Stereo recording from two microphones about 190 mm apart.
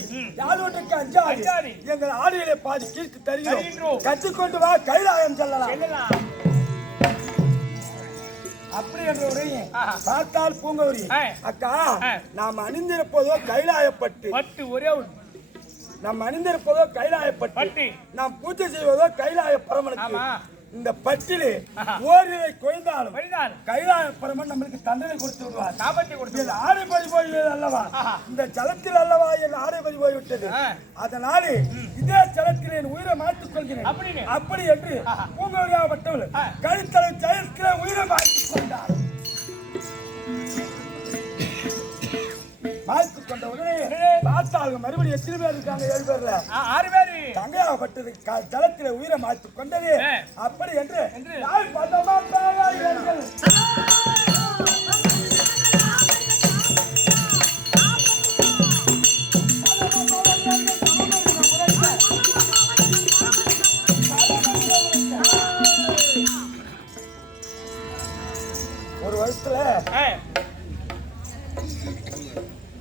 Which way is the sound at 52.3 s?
15° left (ahead or behind).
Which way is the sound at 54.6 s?
10° right (ahead or behind).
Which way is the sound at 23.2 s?
15° left (ahead or behind).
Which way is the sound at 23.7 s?
10° right (ahead or behind).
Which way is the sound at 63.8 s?
5° left (ahead or behind).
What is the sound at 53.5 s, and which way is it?
Music, 10° right (ahead or behind).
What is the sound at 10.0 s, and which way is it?
A man's voice, 15° right (ahead or behind).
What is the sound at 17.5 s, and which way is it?
Speech, 15° left (ahead or behind).